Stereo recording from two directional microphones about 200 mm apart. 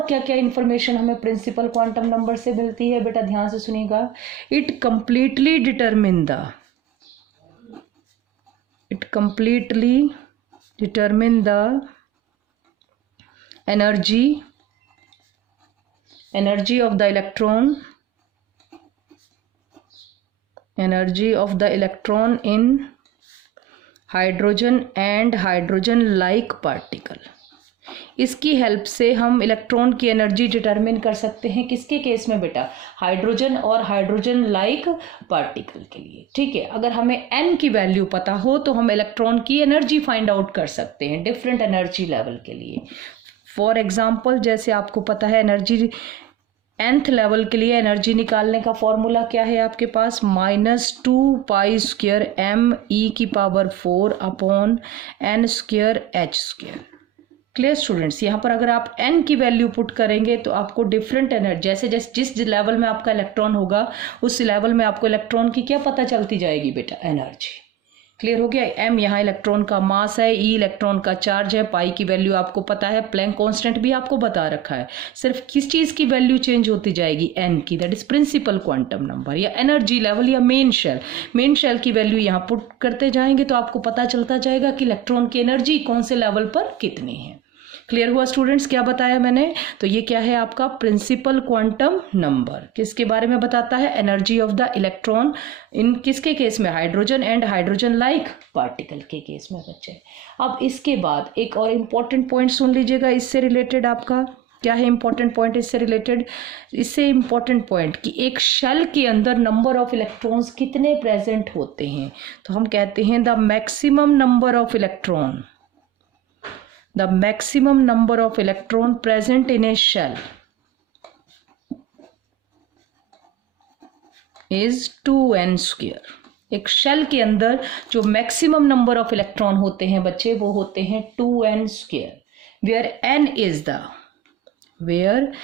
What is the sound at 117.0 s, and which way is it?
Speech, 45° right (ahead or behind).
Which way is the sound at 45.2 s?
50° right (ahead or behind).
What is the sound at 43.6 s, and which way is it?
Speech, 50° right (ahead or behind).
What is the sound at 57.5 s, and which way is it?
Speech, 45° right (ahead or behind).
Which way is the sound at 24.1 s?
45° right (ahead or behind).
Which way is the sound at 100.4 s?
45° right (ahead or behind).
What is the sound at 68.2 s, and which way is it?
Speech, 50° right (ahead or behind).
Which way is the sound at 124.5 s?
45° right (ahead or behind).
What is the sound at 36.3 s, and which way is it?
Speech, 45° right (ahead or behind).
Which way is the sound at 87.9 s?
45° right (ahead or behind).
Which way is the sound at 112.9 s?
50° right (ahead or behind).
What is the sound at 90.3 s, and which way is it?
Speech, 45° right (ahead or behind).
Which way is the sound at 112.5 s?
45° right (ahead or behind).